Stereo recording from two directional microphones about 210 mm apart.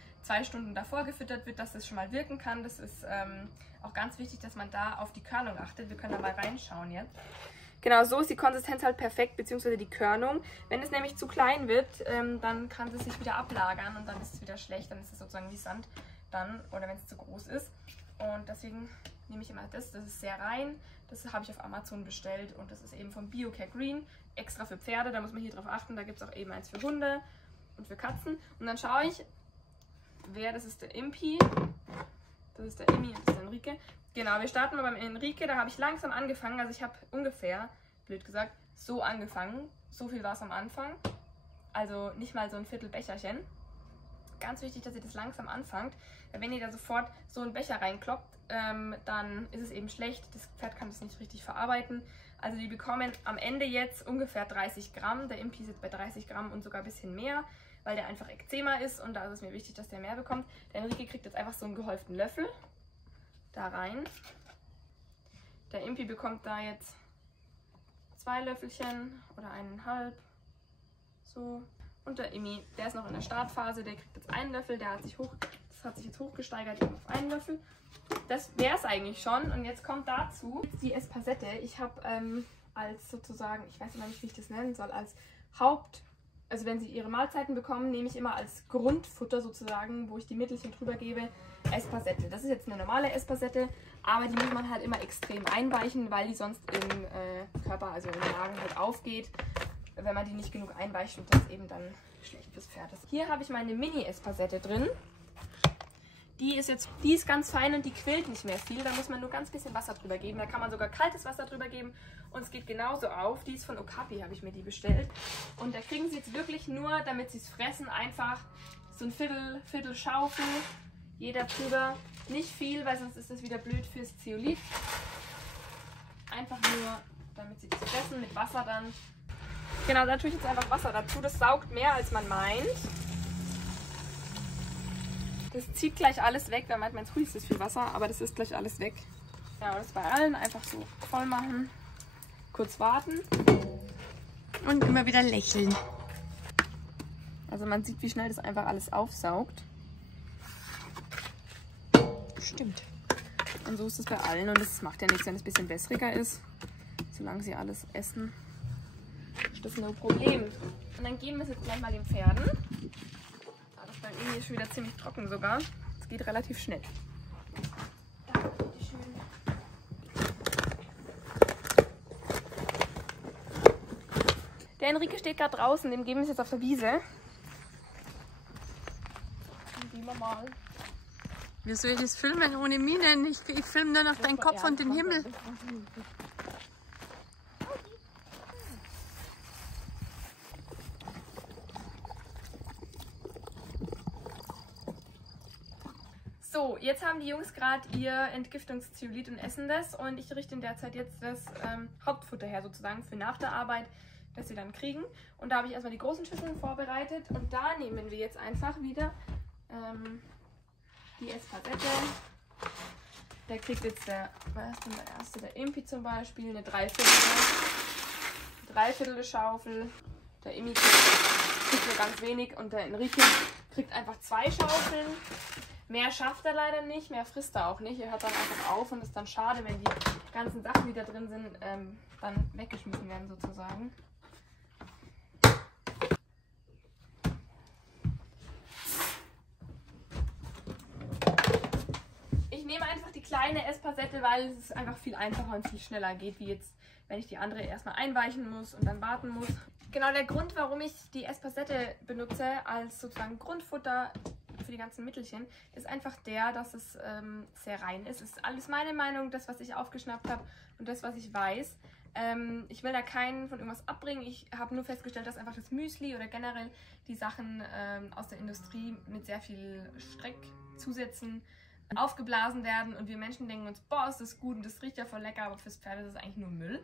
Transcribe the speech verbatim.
zwei Stunden davor gefüttert wird, dass das schon mal wirken kann. Das ist ähm, auch ganz wichtig, dass man da auf die Körnung achtet. Wir können da mal reinschauen jetzt. Genau, so ist die Konsistenz halt perfekt, beziehungsweise die Körnung. Wenn es nämlich zu klein wird, ähm, dann kann es sich wieder ablagern und dann ist es wieder schlecht. Dann ist es sozusagen wie Sand dann, oder wenn es zu groß ist. Und deswegen nehme ich immer das, das ist sehr rein. Das habe ich auf Amazon bestellt und das ist eben vom Bio-Care Green, extra für Pferde. Da muss man hier drauf achten, da gibt es auch eben eins für Hunde und für Katzen. Und dann schaue ich, wer, das ist der Impi, das ist der Imi und das ist der Enrique. Genau, wir starten mal beim Enrique, da habe ich langsam angefangen, also ich habe ungefähr, blöd gesagt, so angefangen. So viel war es am Anfang, also nicht mal so ein Viertelbecherchen. Ganz wichtig, dass ihr das langsam anfangt, weil wenn ihr da sofort so einen Becher reinkloppt, ähm, dann ist es eben schlecht, das Pferd kann das nicht richtig verarbeiten. Also die bekommen am Ende jetzt ungefähr dreißig Gramm, der Impi sitzt bei dreißig Gramm und sogar ein bisschen mehr, weil der einfach Ekzema ist und da ist es mir wichtig, dass der mehr bekommt. Der Enrique kriegt jetzt einfach so einen gehäuften Löffel da rein. Der Impi bekommt da jetzt zwei Löffelchen oder eineinhalb, so. Und der Imi, der ist noch in der Startphase, der kriegt jetzt einen Löffel, der hat sich hoch, das hat sich jetzt hochgesteigert eben auf einen Löffel. Das wäre es eigentlich schon und jetzt kommt dazu die Espasette. Ich habe ähm, als sozusagen, ich weiß immer nicht, wie ich das nennen soll, als Haupt, also wenn sie ihre Mahlzeiten bekommen, nehme ich immer als Grundfutter sozusagen, wo ich die Mittelchen drüber gebe, Espasette. Das ist jetzt eine normale Espasette, aber die muss man halt immer extrem einweichen, weil die sonst im äh, Körper, also im Magen halt aufgeht, wenn man die nicht genug einweicht und das eben dann schlecht fürs Pferd ist. Hier habe ich meine Mini-Espasette drin. Die ist jetzt, die ist ganz fein und die quillt nicht mehr viel. Da muss man nur ganz bisschen Wasser drüber geben. Da kann man sogar kaltes Wasser drüber geben und es geht genauso auf. Die ist von Okapi, habe ich mir die bestellt. Und da kriegen sie jetzt wirklich nur, damit sie es fressen, einfach so ein Viertel, Viertel Schaufel. Jeder drüber. Nicht viel, weil sonst ist das wieder blöd fürs Zeolit. Einfach nur, damit sie das fressen, mit Wasser dann. Genau, da tue ich jetzt einfach Wasser dazu. Das saugt mehr, als man meint. Das zieht gleich alles weg. Wer meint, hui, ist das viel Wasser, aber das ist gleich alles weg. Ja, das bei allen einfach so voll machen. Kurz warten. Und immer wieder lächeln. Also man sieht, wie schnell das einfach alles aufsaugt. Stimmt. Und so ist es bei allen. Und das macht ja nichts, wenn es ein bisschen wässriger ist. Solange sie alles essen. Das ist no Problem. Und dann geben wir es jetzt gleich mal den Pferden. Ah, das beim Imi ist schon wieder ziemlich trocken sogar. Es geht relativ schnell. Da, bitteschön. Der Enrique steht gerade draußen, dem geben wir es jetzt auf der Wiese. Und gehen wir mal. Wie soll ich das filmen ohne Minen? Ich, ich filme nur noch deinen Kopf und den Himmel. So, jetzt haben die Jungs gerade ihr Entgiftungszeolit und essen das und ich richte in der Zeit jetzt das ähm, Hauptfutter her sozusagen für nach der Arbeit, das sie dann kriegen. Und da habe ich erstmal die großen Schüsseln vorbereitet und da nehmen wir jetzt einfach wieder ähm, die Espasette. Der kriegt jetzt der, was ist denn der erste, der Impi zum Beispiel, eine Dreiviertel, Dreiviertel Schaufel. Der Imi kriegt, kriegt nur ganz wenig und der Enrique kriegt einfach zwei Schaufeln. Mehr schafft er leider nicht, mehr frisst er auch nicht. Er hört dann einfach auf und ist dann schade, wenn die ganzen Sachen, die da drin sind, ähm, dann weggeschmissen werden sozusagen. Ich nehme einfach die kleine Espasette, weil es einfach viel einfacher und viel schneller geht, wie jetzt, wenn ich die andere erstmal einweichen muss und dann warten muss. Genau der Grund, warum ich die Espasette benutze als sozusagen Grundfutter für die ganzen Mittelchen, ist einfach der, dass es ähm, sehr rein ist. Es ist alles meine Meinung, das, was ich aufgeschnappt habe und das, was ich weiß. Ähm, ich will da keinen von irgendwas abbringen. Ich habe nur festgestellt, dass einfach das Müsli oder generell die Sachen ähm, aus der Industrie mit sehr viel Streckzusätzen aufgeblasen werden und wir Menschen denken uns, boah, ist das gut und das riecht ja voll lecker, aber fürs Pferd ist es eigentlich nur Müll.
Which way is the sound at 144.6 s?
10° left (ahead or behind).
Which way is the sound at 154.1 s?
15° left (ahead or behind).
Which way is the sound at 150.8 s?
Centre (ahead or behind).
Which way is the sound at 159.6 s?
25° left (ahead or behind).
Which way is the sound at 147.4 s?
20° left (ahead or behind).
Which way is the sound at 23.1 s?
5° left (ahead or behind).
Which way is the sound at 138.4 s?
10° left (ahead or behind).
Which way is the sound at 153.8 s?
Centre (ahead or behind).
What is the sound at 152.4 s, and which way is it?
Speech, 15° left (ahead or behind).